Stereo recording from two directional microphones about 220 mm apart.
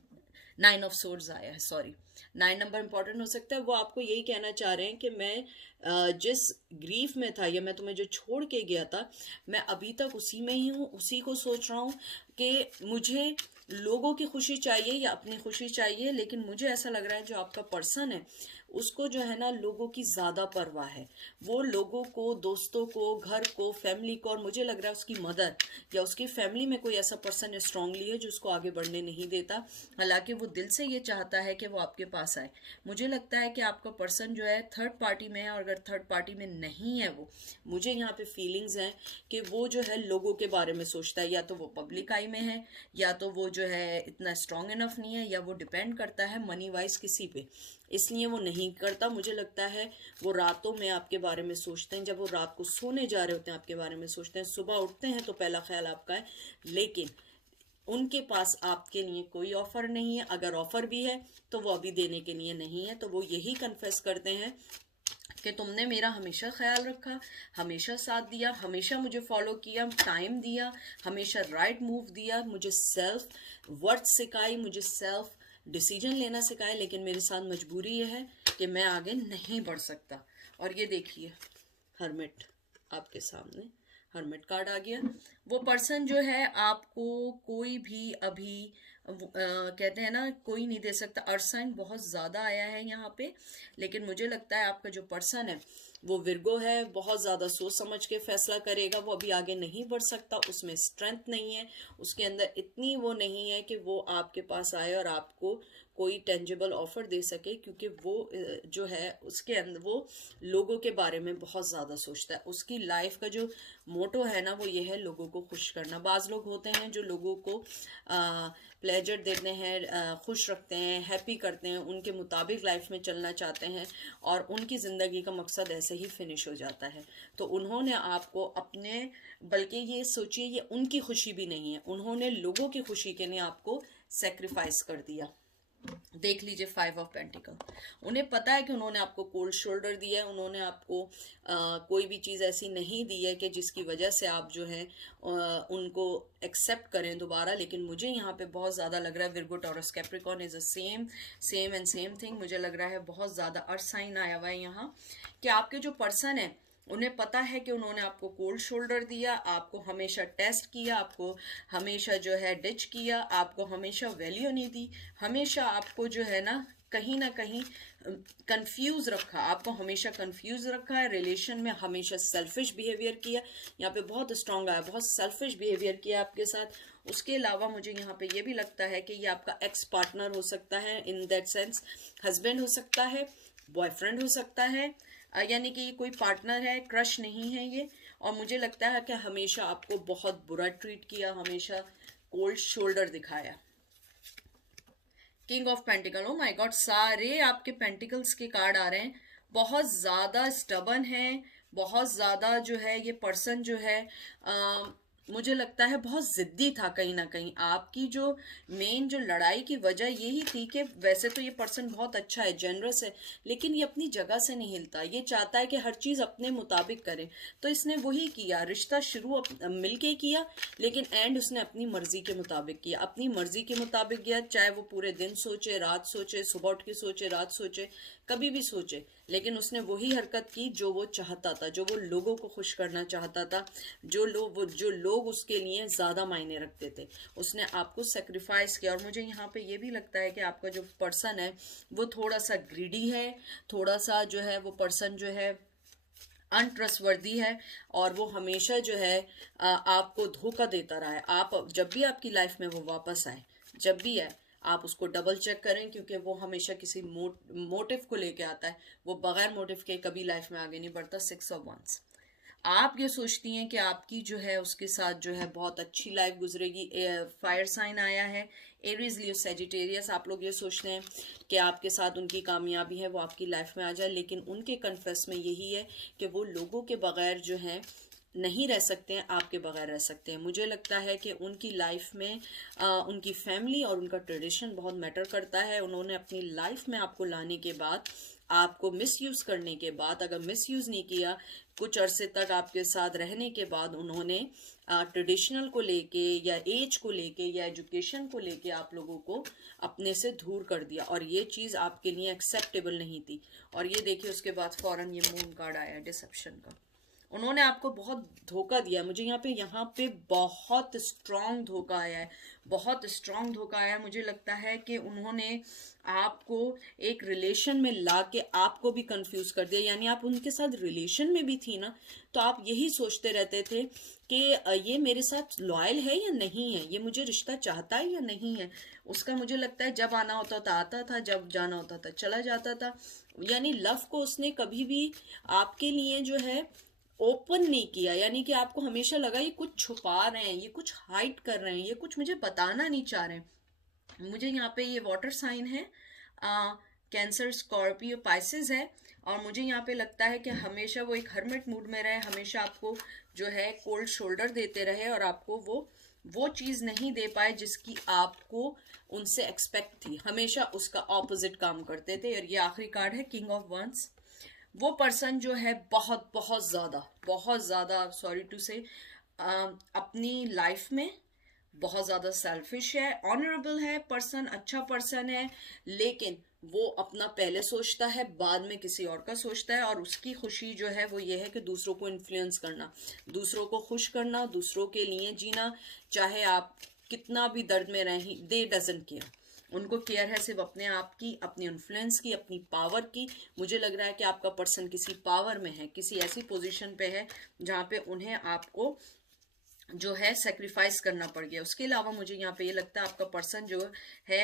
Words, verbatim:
Nine of swords आया है, sorry nine number important हो सकता है। वो आपको यही कहना चाह रहे हैं कि मैं जिस ग्रीफ में था या मैं तुम्हें जो छोड़ के गया था, मैं अभी तक उसी में ही हूँ, उसी को सोच रहा हूँ कि मुझे लोगों की खुशी चाहिए या अपनी खुशी चाहिए, लेकिन मुझे ऐसा लग रहा है जो आपका पर्सन है उसको जो है ना लोगों की ज़्यादा परवाह है। वो लोगों को, दोस्तों को, घर को, फैमिली को, और मुझे लग रहा है उसकी मदर या उसकी फैमिली में कोई ऐसा पर्सन स्ट्रांगली है जो उसको आगे बढ़ने नहीं देता। हालांकि वो दिल से ये चाहता है कि वो आपके पास आए। मुझे लगता है कि आपका पर्सन जो है थर्ड पार्टी में है, और अगर थर्ड पार्टी में नहीं है वो, मुझे यहाँ पे फीलिंग्स हैं कि वो जो है लोगों के बारे में सोचता है। या तो वो पब्लिक आई में है, या तो वो जो है इतना स्ट्रांग इनफ नहीं है, या वो डिपेंड करता है मनी वाइज किसी पे, इसलिए वो नहीं करता। मुझे लगता है वो रातों में आपके बारे में सोचते हैं, जब वो रात को सोने जा रहे होते हैं आपके बारे में सोचते हैं, सुबह उठते हैं तो पहला ख्याल आपका है। लेकिन उनके पास आपके लिए कोई ऑफर नहीं है, अगर ऑफर भी है तो वो अभी देने के लिए नहीं है। तो वो यही कन्फेस करते हैं कि तुमने मेरा हमेशा ख्याल रखा, हमेशा साथ दिया, हमेशा मुझे फॉलो किया, टाइम दिया, हमेशा राइट मूव दिया, मुझे सेल्फ वर्थ सिखाई, मुझे सेल्फ डिसीजन लेना सिखाए। लेकिन मेरे साथ मजबूरी ये है कि मैं आगे नहीं बढ़ सकता। और ये देखिए हर्मिट, आपके सामने हर्मिट कार्ड आ गया। वो पर्सन जो है आपको कोई भी अभी आ, कहते हैं ना कोई नहीं दे सकता। अर्थ साइन बहुत ज़्यादा आया है यहाँ पे, लेकिन मुझे लगता है आपका जो पर्सन है वो विर्गो है, बहुत ज़्यादा सोच समझ के फैसला करेगा। वो अभी आगे नहीं बढ़ सकता, उसमें स्ट्रेंथ नहीं है, उसके अंदर इतनी वो नहीं है कि वो आपके पास आए और आपको कोई टेंजिबल ऑफर दे सके, क्योंकि वो जो है उसके अंदर वो लोगों के बारे में बहुत ज़्यादा सोचता है। उसकी लाइफ का जो मोटो है ना वो ये है लोगों को खुश करना। बाज़ लोग होते हैं जो लोगों को प्लेजर देते हैं, खुश रखते हैं, हैप्पी करते हैं, उनके मुताबिक लाइफ में चलना चाहते हैं, और उनकी ज़िंदगी का मकसद ऐसे ही फिनिश हो जाता है। तो उन्होंने आपको अपने, बल्कि ये सोचिए ये उनकी खुशी भी नहीं है, उन्होंने लोगों की खुशी के लिए आपको सेक्रीफाइस कर दिया। देख लीजिए फाइव ऑफ पेंटिकल, उन्हें पता है कि उन्होंने आपको कोल्ड शोल्डर दिया है, उन्होंने आपको आ, कोई भी चीज़ ऐसी नहीं दी है कि जिसकी वजह से आप जो है आ, उनको एक्सेप्ट करें दोबारा। लेकिन मुझे यहाँ पे बहुत ज़्यादा लग रहा है Virgo taurus Capricorn is a same same and same thing. मुझे लग रहा है बहुत ज़्यादा अर्थ साइन आया हुआ है यहाँ कि आपके जो पर्सन है उन्हें पता है कि उन्होंने आपको कोल्ड शोल्डर दिया, आपको हमेशा टेस्ट किया, आपको हमेशा जो है डिच किया, आपको हमेशा वैल्यू नहीं दी, हमेशा आपको जो है ना कहीं ना कहीं कंफ्यूज रखा, आपको हमेशा कंफ्यूज रखा है। रिलेशन में हमेशा सेल्फिश बिहेवियर किया, यहाँ पे बहुत स्ट्रांग आया, बहुत सेल्फिश बिहेवियर किया आपके साथ। उसके अलावा मुझे यहाँ पे ये भी लगता है कि ये आपका एक्स पार्टनर हो सकता है, इन दैट सेंस हस्बैंड हो सकता है, बॉयफ्रेंड हो सकता है, यानी कि ये कोई पार्टनर है, क्रश नहीं है ये। और मुझे लगता है कि हमेशा आपको बहुत बुरा ट्रीट किया, हमेशा कोल्ड शोल्डर दिखाया। King of pentacle, oh my God, सारे आपके पेंटिकल्स के कार्ड आ रहे हैं। बहुत ज़्यादा स्टबन है, बहुत ज़्यादा जो है ये पर्सन जो है आ, मुझे लगता है बहुत जिद्दी था कहीं ना कहीं। आपकी जो मेन जो लड़ाई की वजह यही थी कि वैसे तो ये पर्सन बहुत अच्छा है, जनरस है, लेकिन ये अपनी जगह से नहीं हिलता। ये चाहता है कि हर चीज़ अपने मुताबिक करे, तो इसने वही किया। रिश्ता शुरू मिलके किया, लेकिन एंड उसने अपनी मर्जी के मुताबिक किया। अपनी मर्जी के मुताबिक किया, चाहे वो पूरे दिन सोचे, रात सोचे, सुबह उठ के सोचे, रात सोचे, कभी भी सोचे, लेकिन उसने वही हरकत की जो वो चाहता था, जो वो लोगों को खुश करना चाहता था, जो लोग जो लोग उसके लिए ज़्यादा मायने रखते थे। उसने आपको सेक्रीफाइस किया। और मुझे यहाँ पे ये भी लगता है कि आपका जो पर्सन है वो थोड़ा सा ग्रीडी है, थोड़ा सा जो है वो पर्सन जो है अनट्रस्टवर्दी है, और वो हमेशा जो है आपको धोखा देता रहा है। आप जब भी आपकी लाइफ में वो वापस आए, जब भी आए, आप उसको डबल चेक करें, क्योंकि वो हमेशा किसी मो, मोटिव को लेके आता है। वो बगैर मोटिव के कभी लाइफ में आगे नहीं बढ़ता। Six of once. आप ये सोचती हैं कि आपकी जो है उसके साथ जो है बहुत अच्छी लाइफ गुजरेगी। फायर साइन आया है, एरीज, लियो, सैजिटेरियस। आप लोग ये सोचते हैं कि आपके साथ उनकी कामयाबी है, वो आपकी लाइफ में आ जाए, लेकिन उनके कन्फेस में यही है कि वो लोगों के बगैर जो है नहीं रह सकते हैं, आपके बगैर रह सकते हैं। मुझे लगता है कि उनकी लाइफ में आ, उनकी फैमिली और उनका ट्रेडिशन बहुत मैटर करता है। उन्होंने अपनी लाइफ में आपको लाने के बाद, आपको मिसयूज़ करने के बाद, अगर मिसयूज़ नहीं किया, कुछ अरसे तक आपके साथ रहने के बाद उन्होंने ट्रेडिशनल को लेके या एज को लेके या एजुकेशन को लेके आप लोगों को अपने से दूर कर दिया, और ये चीज़ आपके लिए एक्सेप्टेबल नहीं थी। और ये देखिए उसके बाद फौरन ये मून कार्ड आया डिसेप्शन का। उन्होंने आपको बहुत धोखा दिया। मुझे यहाँ पे यहाँ पे बहुत स्ट्रॉन्ग धोखा आया है, बहुत स्ट्रॉन्ग धोखा आया है। मुझे लगता है कि उन्होंने आपको एक रिलेशन में ला के आपको भी कंफ्यूज कर दिया। यानी आप उनके साथ रिलेशन में भी थी ना, तो आप यही सोचते रहते थे कि ये मेरे साथ लॉयल है या नहीं है, ये मुझे रिश्ता चाहता है या नहीं है। उसका मुझे लगता है जब आना होता था आता था, जब जाना होता था चला जाता था। यानी लव को उसने कभी भी आपके लिए जो है ओपन नहीं किया। यानी कि आपको हमेशा लगा ये कुछ छुपा रहे हैं, ये कुछ हाइड कर रहे हैं, ये कुछ मुझे बताना नहीं चाह रहे हैं। मुझे यहाँ पे ये वाटर साइन है, कैंसर, स्कॉर्पियो, पाइसेस है, और मुझे यहाँ पे लगता है कि हमेशा वो एक हर्मिट मूड में रहे, हमेशा आपको जो है कोल्ड शोल्डर देते रहे, और आपको वो वो चीज़ नहीं दे पाए जिसकी आपको उनसे एक्सपेक्ट थी। हमेशा उसका ऑपोजिट काम करते थे। और ये आखिरी कार्ड है किंग ऑफ वंस। वो पर्सन जो है बहुत बहुत ज़्यादा बहुत ज़्यादा सॉरी टू से अपनी लाइफ में बहुत ज़्यादा सेल्फिश है, ऑनरेबल है पर्सन, अच्छा पर्सन है, लेकिन वो अपना पहले सोचता है, बाद में किसी और का सोचता है। और उसकी खुशी जो है वो ये है कि दूसरों को इन्फ्लुएंस करना, दूसरों को खुश करना, दूसरों के लिए जीना, चाहे आप कितना भी दर्द में रहें, दे डजंट केयर। उनको केयर है सिर्फ अपने आप की, अपनी इन्फ्लुएंस की, अपनी पावर की। मुझे लग रहा है कि आपका पर्सन किसी पावर में है, किसी ऐसी पोजीशन पे है जहाँ पे उन्हें आपको जो है सेक्रीफाइस करना पड़ गया। उसके अलावा मुझे यहाँ पे ये लगता है आपका पर्सन जो है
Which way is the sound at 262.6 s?
50° right (ahead or behind).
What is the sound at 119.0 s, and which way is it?
Speech, 40° right (ahead or behind).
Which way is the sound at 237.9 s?
40° right (ahead or behind).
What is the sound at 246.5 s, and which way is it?
Speech, 45° right (ahead or behind).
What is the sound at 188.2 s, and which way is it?
Speech, 45° right (ahead or behind).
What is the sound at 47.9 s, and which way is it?
Speech, 35° right (ahead or behind).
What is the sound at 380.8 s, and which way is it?
Speech, 45° right (ahead or behind).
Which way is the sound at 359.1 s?
40° right (ahead or behind).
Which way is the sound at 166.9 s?
45° right (ahead or behind).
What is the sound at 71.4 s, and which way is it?
Speech, 45° right (ahead or behind).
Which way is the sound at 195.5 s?
50° right (ahead or behind).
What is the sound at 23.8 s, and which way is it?
Speech, 35° right (ahead or behind).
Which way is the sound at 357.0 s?
45° right (ahead or behind).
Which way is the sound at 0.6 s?
50° right (ahead or behind).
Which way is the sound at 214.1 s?
40° right (ahead or behind).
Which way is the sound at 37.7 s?
40° right (ahead or behind).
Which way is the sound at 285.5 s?
40° right (ahead or behind).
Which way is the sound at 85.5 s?
50° right (ahead or behind).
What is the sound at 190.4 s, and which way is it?
Speech, 40° right (ahead or behind).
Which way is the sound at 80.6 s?
45° right (ahead or behind).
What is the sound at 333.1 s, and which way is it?
Speech, 40° right (ahead or behind).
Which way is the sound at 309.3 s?
35° right (ahead or behind).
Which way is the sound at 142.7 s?
35° right (ahead or behind).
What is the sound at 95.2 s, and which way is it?
Speech, 45° right (ahead or behind).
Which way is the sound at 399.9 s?
45° right (ahead or behind).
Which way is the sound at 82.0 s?
35° right (ahead or behind).